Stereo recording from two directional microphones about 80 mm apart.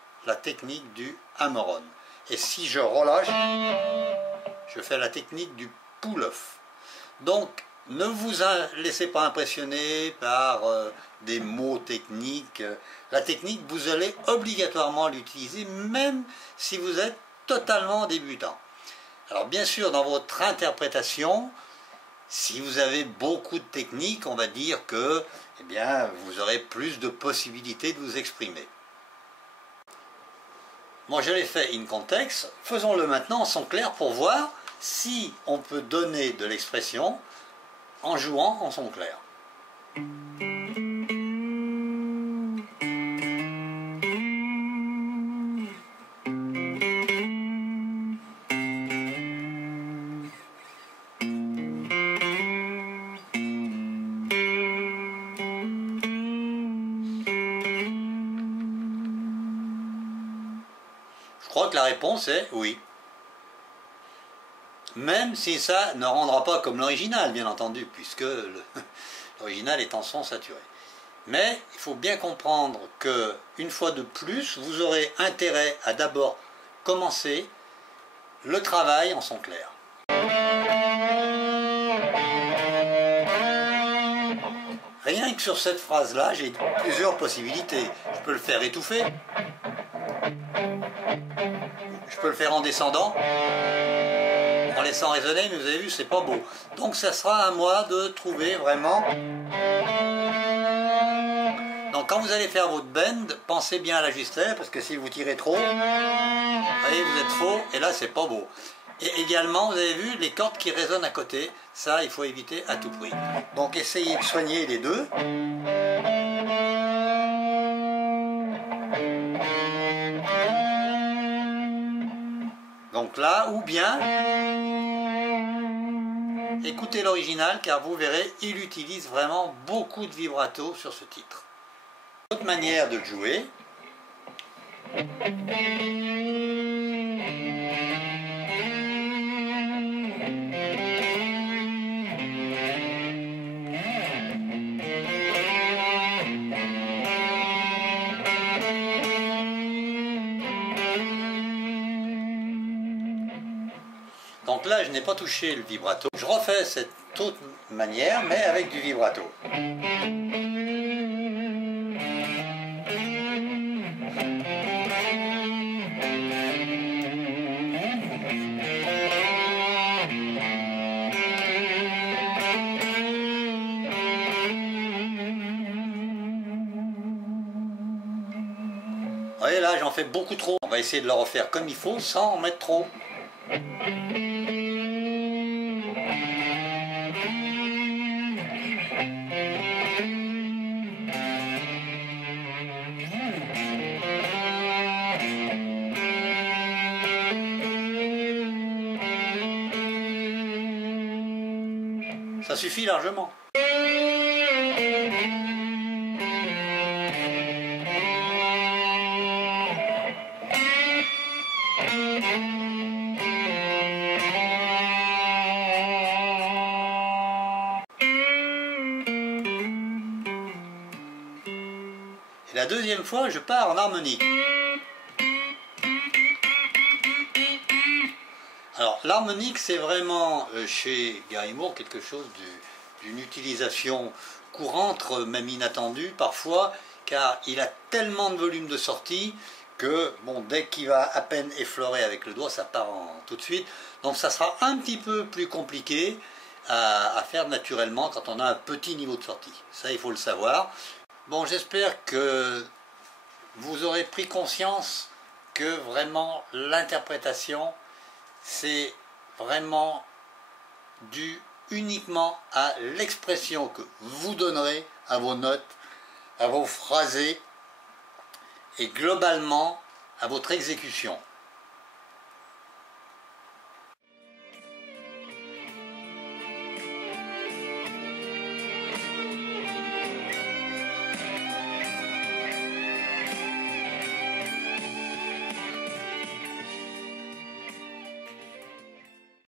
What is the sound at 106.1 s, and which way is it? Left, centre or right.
Music, right.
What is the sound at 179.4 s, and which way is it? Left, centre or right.
Speech, centre.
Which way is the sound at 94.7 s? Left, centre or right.
Centre.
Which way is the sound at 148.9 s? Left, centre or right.
Right.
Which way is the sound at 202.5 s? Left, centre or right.
Centre.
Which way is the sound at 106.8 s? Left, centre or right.
Centre.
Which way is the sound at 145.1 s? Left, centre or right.
Right.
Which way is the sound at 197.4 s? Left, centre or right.
Right.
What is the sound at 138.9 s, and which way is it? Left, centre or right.
Music, right.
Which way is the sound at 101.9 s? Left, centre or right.
Centre.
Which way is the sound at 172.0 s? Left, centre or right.
Centre.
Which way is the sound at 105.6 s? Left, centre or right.
Right.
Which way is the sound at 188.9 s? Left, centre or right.
Right.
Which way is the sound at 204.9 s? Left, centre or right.
Centre.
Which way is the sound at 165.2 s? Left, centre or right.
Right.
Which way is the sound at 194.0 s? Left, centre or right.
Right.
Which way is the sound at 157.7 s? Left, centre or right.
Centre.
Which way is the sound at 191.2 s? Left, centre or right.
Right.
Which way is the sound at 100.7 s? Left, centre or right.
Right.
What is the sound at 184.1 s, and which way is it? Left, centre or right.
Music, centre.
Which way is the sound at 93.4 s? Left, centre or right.
Right.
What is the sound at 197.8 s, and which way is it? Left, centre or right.
Music, right.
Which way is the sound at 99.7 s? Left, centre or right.
Right.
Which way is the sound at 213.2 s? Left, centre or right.
Right.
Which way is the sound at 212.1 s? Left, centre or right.
Right.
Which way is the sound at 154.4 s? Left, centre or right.
Centre.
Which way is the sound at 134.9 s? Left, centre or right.
Centre.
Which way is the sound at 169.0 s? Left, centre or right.
Right.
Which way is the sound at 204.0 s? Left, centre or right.
Right.